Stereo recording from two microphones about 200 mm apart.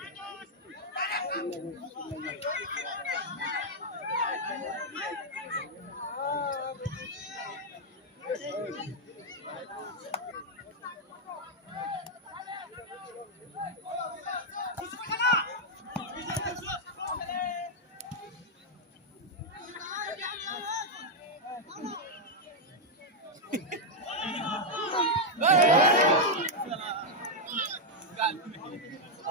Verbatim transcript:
Hey!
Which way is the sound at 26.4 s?
30° right (ahead or behind).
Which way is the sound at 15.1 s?
60° left (ahead or behind).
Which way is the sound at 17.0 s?
50° left (ahead or behind).